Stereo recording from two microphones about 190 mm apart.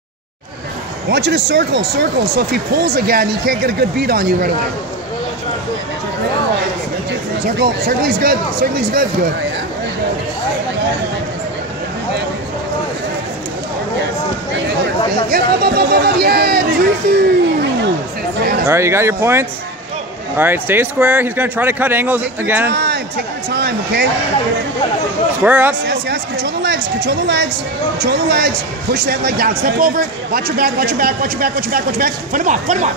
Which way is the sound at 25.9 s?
65° right (ahead or behind).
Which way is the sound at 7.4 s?
55° right (ahead or behind).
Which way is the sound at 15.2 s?
55° right (ahead or behind).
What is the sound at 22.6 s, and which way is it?
A man's voice, 60° right (ahead or behind).